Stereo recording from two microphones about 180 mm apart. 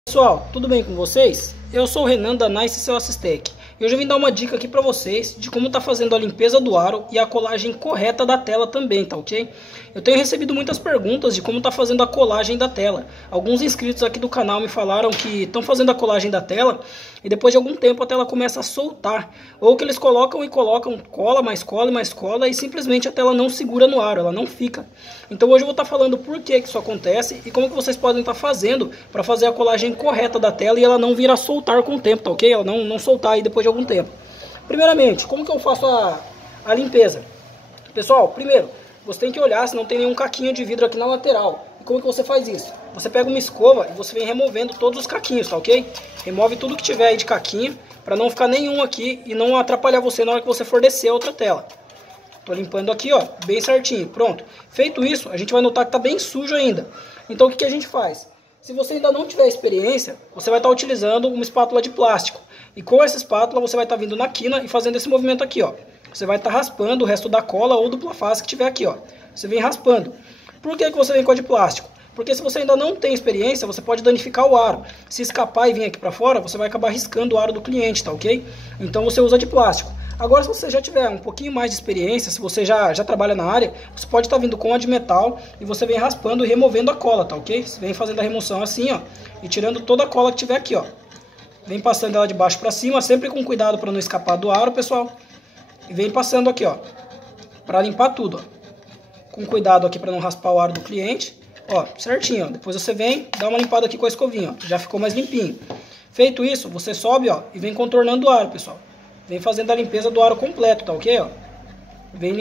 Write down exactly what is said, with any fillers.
Pessoal, tudo bem com vocês? Eu sou o Renan da Nice C O Assistec e hoje eu vim dar uma dica aqui para vocês de como tá fazendo a limpeza do aro e a colagem correta da tela também, tá ok? Eu tenho recebido muitas perguntas de como tá fazendo a colagem da tela. Alguns inscritos aqui do canal me falaram que estão fazendo a colagem da tela e depois de algum tempo a tela começa a soltar, ou que eles colocam e colocam cola, mais cola e mais cola e simplesmente a tela não segura no aro, ela não fica. Então hoje eu vou estar falando por que que isso acontece e como que vocês podem estar fazendo para fazer a colagem correta da tela e ela não vir a soltar com o tempo, tá ok? Ela não, não soltar aí depois de algum tempo. Primeiramente, como que eu faço a, a limpeza? Pessoal, primeiro, você tem que olhar se não tem nenhum caquinho de vidro aqui na lateral. E como que você faz isso? Você pega uma escova e você vem removendo todos os caquinhos, tá ok? Remove tudo que tiver aí de caquinho, para não ficar nenhum aqui e não atrapalhar você na hora que você for descer a outra tela. Tô limpando aqui, ó, bem certinho, pronto. Feito isso, a gente vai notar que tá bem sujo ainda. Então o que que a gente faz? Se você ainda não tiver experiência, você vai estar utilizando uma espátula de plástico. E com essa espátula você vai estar vindo na quina e fazendo esse movimento aqui, ó. Você vai estar raspando o resto da cola ou dupla face que tiver aqui, ó. Você vem raspando. Por que que você vem com a de plástico? Porque se você ainda não tem experiência, você pode danificar o aro. Se escapar e vir aqui para fora, você vai acabar riscando o aro do cliente, tá ok? Então você usa de plástico. Agora, se você já tiver um pouquinho mais de experiência, se você já, já trabalha na área, você pode estar vindo com a de metal e você vem raspando e removendo a cola, tá ok? Você vem fazendo a remoção assim, ó, e tirando toda a cola que tiver aqui, ó. Vem passando ela de baixo para cima, sempre com cuidado para não escapar do aro, pessoal. E vem passando aqui, ó, para limpar tudo, ó. Com cuidado aqui para não raspar o aro do cliente, ó, certinho, ó. Depois você vem, dá uma limpada aqui com a escovinha, ó, já ficou mais limpinho. Feito isso, você sobe, ó, e vem contornando o aro, pessoal. Vem fazendo a limpeza do aro completo, tá ok, ó? Vem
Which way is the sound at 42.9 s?
10° left (ahead or behind).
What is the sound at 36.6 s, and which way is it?
Speech, 10° left (ahead or behind).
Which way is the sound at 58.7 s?
35° left (ahead or behind).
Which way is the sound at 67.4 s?
Centre (ahead or behind).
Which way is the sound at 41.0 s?
30° left (ahead or behind).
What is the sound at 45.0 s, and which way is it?
Speech, 5° left (ahead or behind).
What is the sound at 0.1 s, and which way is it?
Speech, 10° left (ahead or behind).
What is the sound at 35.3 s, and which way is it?
Speech, 25° left (ahead or behind).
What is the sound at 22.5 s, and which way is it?
Speech, centre (ahead or behind).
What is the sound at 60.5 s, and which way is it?
Speech, 5° left (ahead or behind).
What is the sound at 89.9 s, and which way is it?
Speech, centre (ahead or behind).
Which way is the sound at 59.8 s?
15° left (ahead or behind).